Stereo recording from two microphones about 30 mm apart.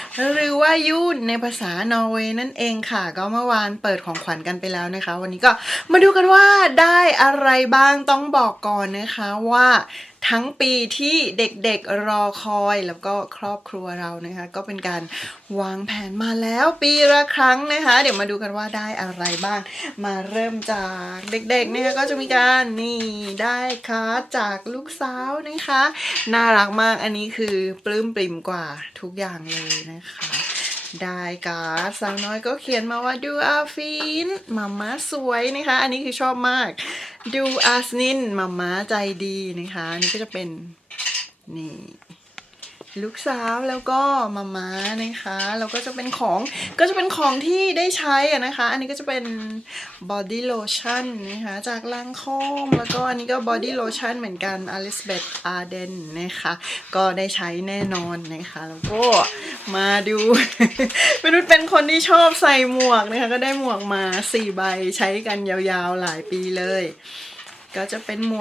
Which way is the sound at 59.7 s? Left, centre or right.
Centre.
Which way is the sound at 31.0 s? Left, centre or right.
Centre.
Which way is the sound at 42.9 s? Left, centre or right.
Centre.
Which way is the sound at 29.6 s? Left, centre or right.
Left.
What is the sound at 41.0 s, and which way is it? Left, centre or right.
Cutlery, left.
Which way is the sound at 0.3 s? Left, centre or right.
Centre.